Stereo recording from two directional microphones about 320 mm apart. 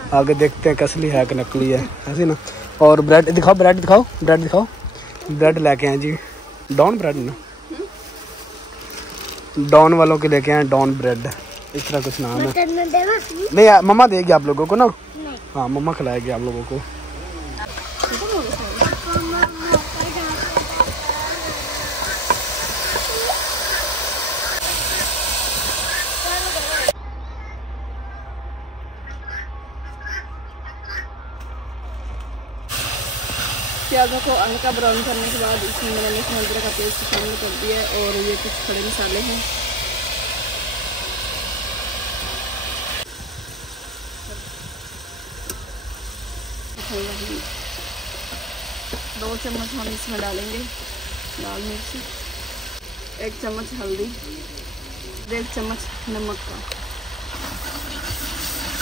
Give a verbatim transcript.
आगे देखते हैं असली है कि नकली है, ऐसे ना। और ब्रेड दिखाओ, ब्रेड दिखाओ, ब्रेड दिखाओ। ब्रेड लेके आए जी, डॉन ब्रेड ना, डॉन वालों के लेके आए डॉन ब्रेड, इस तरह कुछ नाम है। नहीं मम्मा देगी आप लोगों को ना, हाँ मम्मा खिलाएगी आप लोगों को। प्याज़ों को हल्का ब्राउन करने के बाद इसमें मैंने लहसुन अदरक का पेस्ट शामिल कर दिया है और ये कुछ खड़े मसाले हैं। दो चम्मच हम इसमें डालेंगे लाल मिर्च, एक चम्मच हल्दी, एक चम्मच नमक का।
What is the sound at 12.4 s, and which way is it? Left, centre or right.
Speech, left.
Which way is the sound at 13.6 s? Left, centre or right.
Centre.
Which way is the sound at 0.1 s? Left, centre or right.
Centre.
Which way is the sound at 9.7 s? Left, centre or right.
Centre.